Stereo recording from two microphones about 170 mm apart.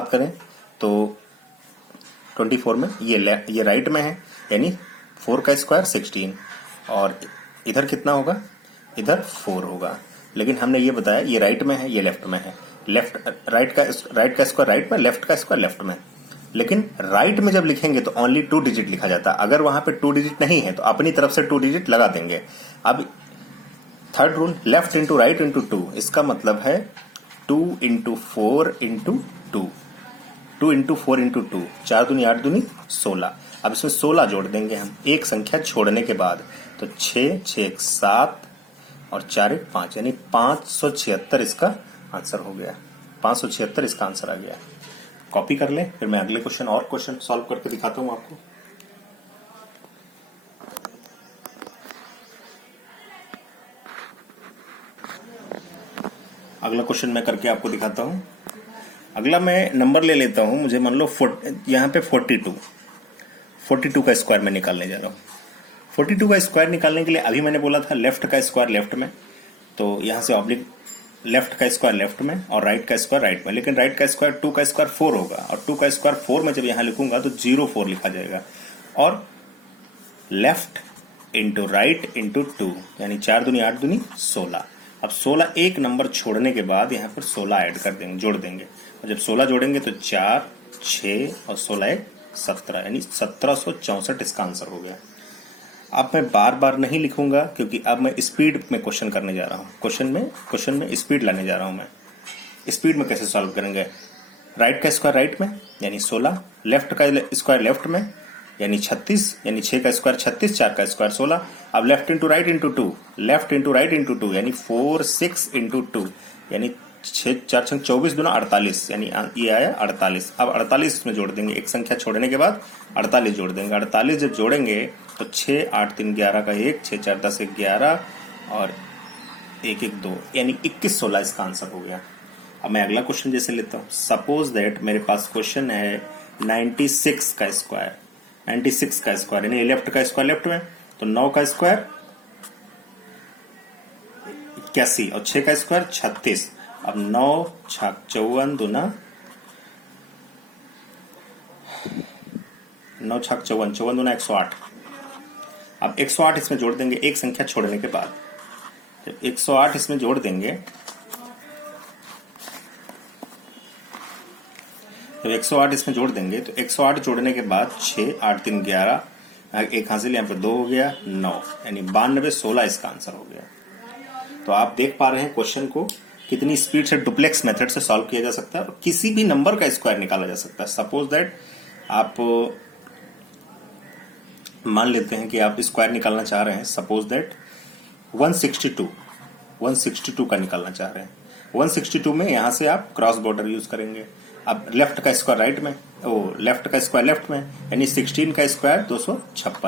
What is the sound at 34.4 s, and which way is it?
Speech, 25° left (ahead or behind).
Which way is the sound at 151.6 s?
35° left (ahead or behind).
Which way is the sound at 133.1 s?
45° left (ahead or behind).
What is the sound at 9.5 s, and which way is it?
Speech, 20° left (ahead or behind).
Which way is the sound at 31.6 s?
20° left (ahead or behind).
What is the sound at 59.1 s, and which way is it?
A man's voice, 50° left (ahead or behind).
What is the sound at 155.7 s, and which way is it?
Speech, 40° left (ahead or behind).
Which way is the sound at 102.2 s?
40° left (ahead or behind).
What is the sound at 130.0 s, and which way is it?
Speech, 35° left (ahead or behind).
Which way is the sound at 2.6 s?
20° left (ahead or behind).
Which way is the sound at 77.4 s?
55° left (ahead or behind).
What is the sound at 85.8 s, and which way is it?
Speech, 50° left (ahead or behind).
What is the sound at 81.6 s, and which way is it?
Speech, 55° left (ahead or behind).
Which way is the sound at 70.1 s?
50° left (ahead or behind).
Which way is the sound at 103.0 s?
40° left (ahead or behind).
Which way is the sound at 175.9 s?
35° left (ahead or behind).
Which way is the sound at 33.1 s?
30° left (ahead or behind).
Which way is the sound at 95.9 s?
45° left (ahead or behind).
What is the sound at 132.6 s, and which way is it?
Speech, 45° left (ahead or behind).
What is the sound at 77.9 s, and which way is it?
Speech, 50° left (ahead or behind).